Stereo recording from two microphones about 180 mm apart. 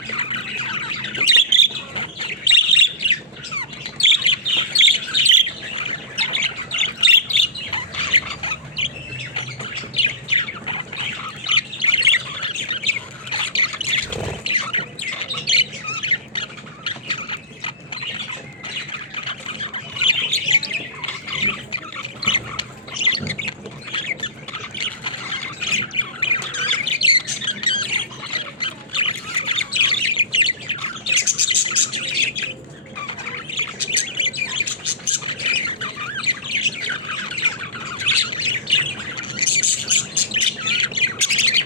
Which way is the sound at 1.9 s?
30° left (ahead or behind).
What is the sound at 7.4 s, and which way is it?
Squawk, 30° left (ahead or behind).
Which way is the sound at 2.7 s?
30° left (ahead or behind).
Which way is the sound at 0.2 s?
30° left (ahead or behind).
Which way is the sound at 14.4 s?
30° left (ahead or behind).